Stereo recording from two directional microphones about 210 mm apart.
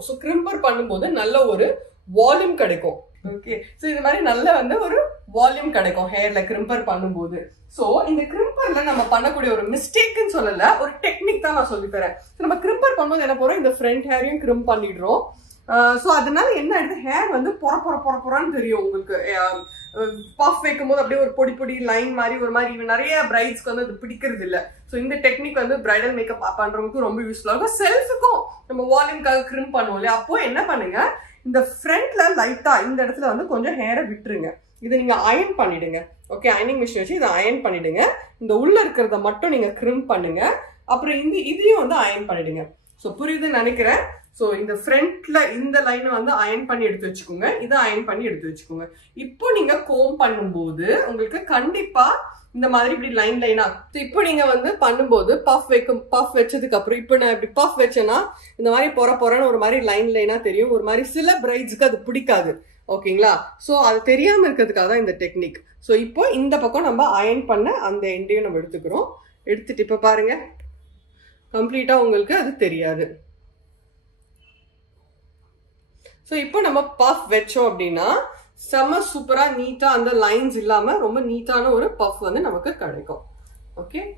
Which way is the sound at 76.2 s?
30° right (ahead or behind).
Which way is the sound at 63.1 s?
40° right (ahead or behind).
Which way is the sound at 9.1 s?
20° right (ahead or behind).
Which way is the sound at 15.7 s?
15° right (ahead or behind).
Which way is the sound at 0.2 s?
25° right (ahead or behind).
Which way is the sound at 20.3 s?
5° right (ahead or behind).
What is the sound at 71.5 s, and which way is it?
Speech, 35° right (ahead or behind).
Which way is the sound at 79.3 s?
25° right (ahead or behind).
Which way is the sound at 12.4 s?
25° right (ahead or behind).